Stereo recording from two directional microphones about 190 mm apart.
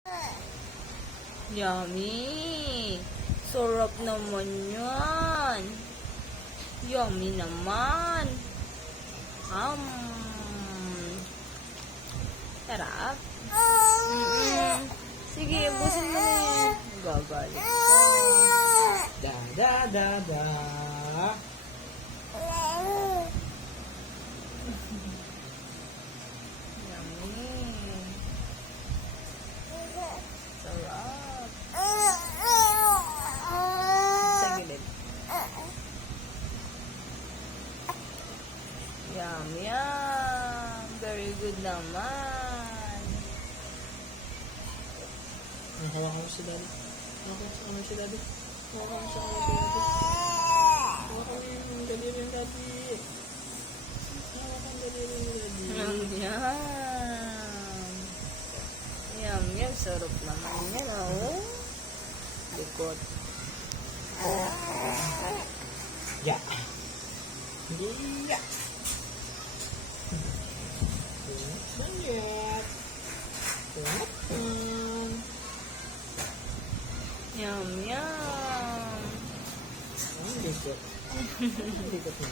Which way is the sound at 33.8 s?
15° left (ahead or behind).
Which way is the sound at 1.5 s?
Centre (ahead or behind).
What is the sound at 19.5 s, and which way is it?
Music, 35° left (ahead or behind).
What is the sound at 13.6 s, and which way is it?
Baby cry, 15° left (ahead or behind).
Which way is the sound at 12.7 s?
Centre (ahead or behind).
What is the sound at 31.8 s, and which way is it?
Babbling, 15° left (ahead or behind).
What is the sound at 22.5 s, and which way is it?
Baby cry, 10° left (ahead or behind).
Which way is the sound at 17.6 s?
20° left (ahead or behind).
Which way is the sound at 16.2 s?
20° left (ahead or behind).